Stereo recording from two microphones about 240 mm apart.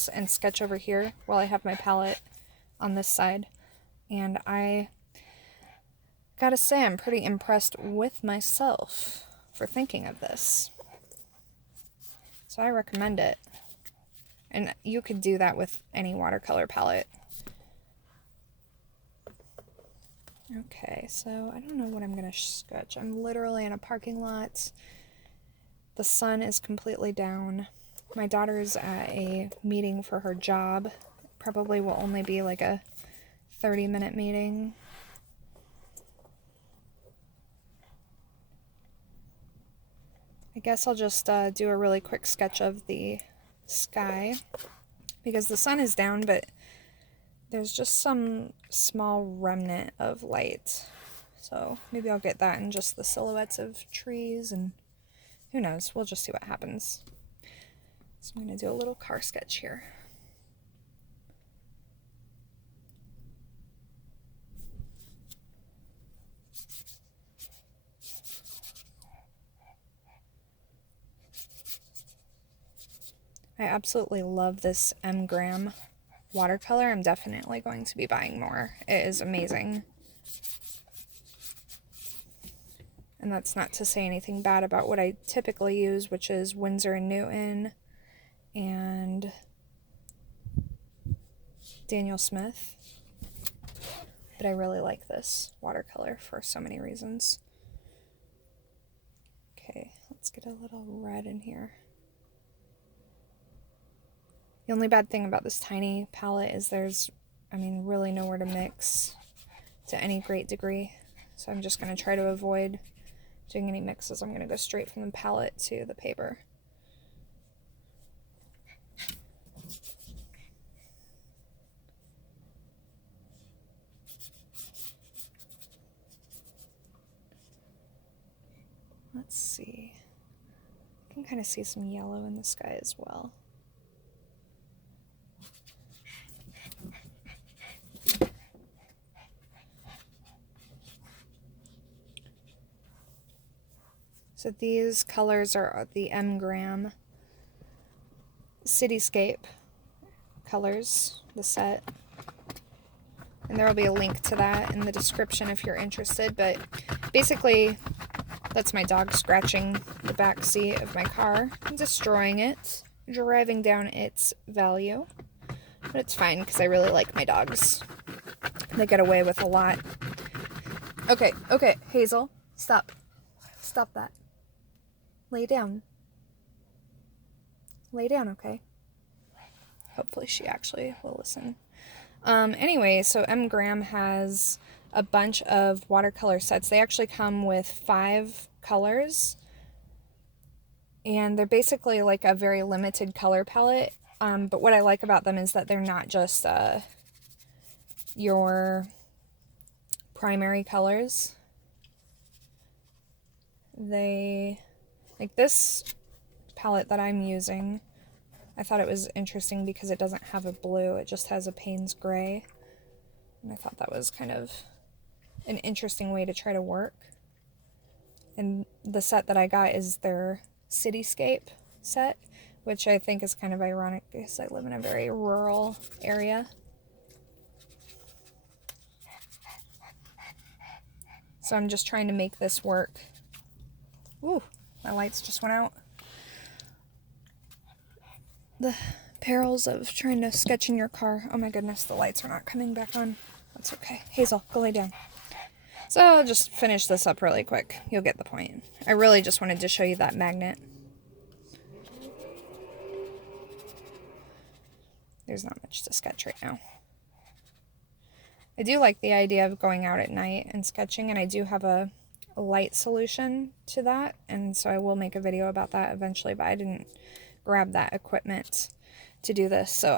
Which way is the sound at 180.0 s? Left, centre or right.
Right.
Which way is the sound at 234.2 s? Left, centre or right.
Right.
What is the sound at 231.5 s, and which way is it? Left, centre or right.
A woman's voice, right.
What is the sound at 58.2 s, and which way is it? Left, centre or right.
A woman's voice, right.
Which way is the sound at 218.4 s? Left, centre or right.
Right.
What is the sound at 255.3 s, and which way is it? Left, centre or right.
Speech, right.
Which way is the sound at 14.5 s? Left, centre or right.
Right.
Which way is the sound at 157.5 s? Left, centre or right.
Right.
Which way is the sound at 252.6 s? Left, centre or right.
Right.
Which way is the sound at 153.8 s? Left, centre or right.
Right.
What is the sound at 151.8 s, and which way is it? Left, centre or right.
Clip-clop, centre.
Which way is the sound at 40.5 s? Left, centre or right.
Right.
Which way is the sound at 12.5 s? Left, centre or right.
Right.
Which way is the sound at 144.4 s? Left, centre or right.
Right.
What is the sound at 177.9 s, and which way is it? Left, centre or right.
Speech, right.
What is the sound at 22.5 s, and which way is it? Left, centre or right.
Speech, right.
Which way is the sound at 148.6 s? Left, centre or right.
Right.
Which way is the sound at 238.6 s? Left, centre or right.
Right.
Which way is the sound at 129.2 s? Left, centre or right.
Right.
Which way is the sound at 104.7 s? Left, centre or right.
Right.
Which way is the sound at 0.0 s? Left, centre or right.
Right.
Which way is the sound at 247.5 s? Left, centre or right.
Right.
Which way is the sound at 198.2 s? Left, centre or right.
Right.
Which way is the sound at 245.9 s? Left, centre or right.
Right.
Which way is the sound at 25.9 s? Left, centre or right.
Right.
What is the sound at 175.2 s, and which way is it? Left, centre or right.
Speech, right.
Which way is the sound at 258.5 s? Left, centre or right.
Right.